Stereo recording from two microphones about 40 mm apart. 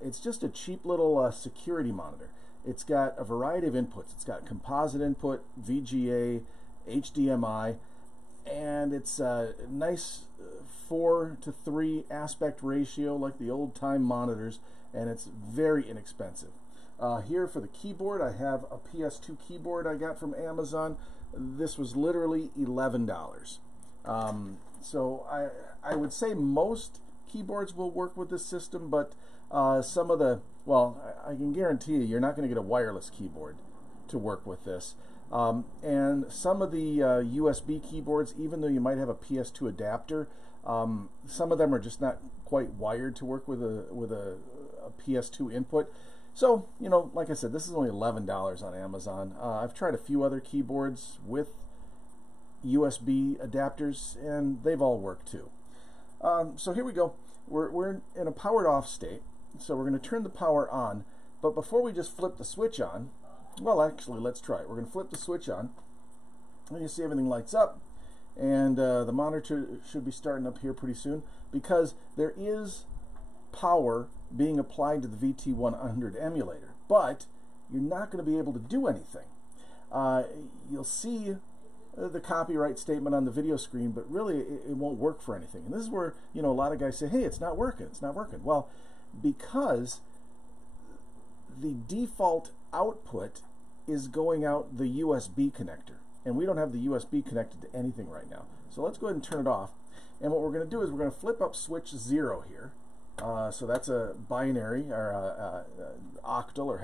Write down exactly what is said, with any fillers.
It's just a cheap little uh, security monitor. It's got a variety of inputs. It's got composite input, V G A, H D M I, and it's a nice four to three aspect ratio like the old time monitors, and it's very inexpensive. Uh, here for the keyboard, I have a P S two keyboard I got from Amazon. This was literally eleven dollars. Um, so I, I would say most keyboards will work with this system, but uh, some of the, well, I, I can guarantee you, you're not going to get a wireless keyboard to work with this. Um, and some of the uh, U S B keyboards, even though you might have a P S two adapter, um, some of them are just not quite wired to work with a with a, a P S two input. So, you know, like I said, this is only eleven dollars on Amazon. Uh, I've tried a few other keyboards with U S B adapters, and they've all worked too. Um, so here we go. We're, we're in a powered off state, so we're going to turn the power on. But before we just flip the switch on, well, actually, let's try it. We're going to flip the switch on, and you see everything lights up, and uh, the monitor should be starting up here pretty soon, because there is power being applied to the V T one hundred emulator, but you're not going to be able to do anything. Uh, you'll see the copyright statement on the video screen, but really it, it won't work for anything. And this is where, you know, a lot of guys say, hey, it's not working, it's not working. Well, because the default output is going out the U S B connector, and we don't have the U S B connected to anything right now. So let's go ahead and turn it off. And what we're going to do is we're going to flip up switch zero here. Uh, so that's a binary or a, a, a octal or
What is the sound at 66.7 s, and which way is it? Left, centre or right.
Speech, centre.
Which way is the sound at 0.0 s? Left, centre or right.
Centre.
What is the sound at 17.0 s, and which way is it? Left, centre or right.
Speech, centre.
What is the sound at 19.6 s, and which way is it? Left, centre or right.
Speech, centre.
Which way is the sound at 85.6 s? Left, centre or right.
Centre.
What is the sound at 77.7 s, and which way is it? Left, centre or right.
Speech, left.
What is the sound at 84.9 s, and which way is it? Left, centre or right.
Speech, left.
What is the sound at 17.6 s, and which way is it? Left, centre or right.
Speech, centre.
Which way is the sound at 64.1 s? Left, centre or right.
Centre.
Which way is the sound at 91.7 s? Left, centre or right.
Centre.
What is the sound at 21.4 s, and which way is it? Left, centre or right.
Speech, centre.